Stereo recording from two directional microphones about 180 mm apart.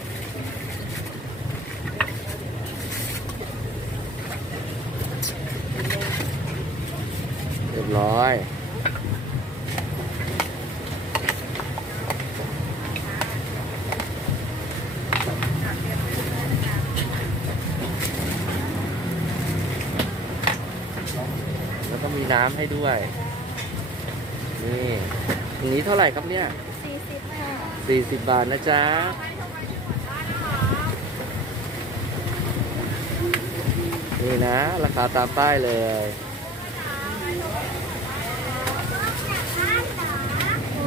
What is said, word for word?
เรียบร้อยแล้วก็มีน้ำให้ด้วยนี่อันนี้เท่าไหร่ครับเนี่ยสี่สิบค่ะสี่สิบบาทนะจ๊ะนี่นะราคาตามป้ายเลย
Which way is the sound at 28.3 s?
25° right (ahead or behind).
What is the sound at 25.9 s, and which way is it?
Speech, 25° right (ahead or behind).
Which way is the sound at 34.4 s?
20° right (ahead or behind).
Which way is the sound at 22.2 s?
25° right (ahead or behind).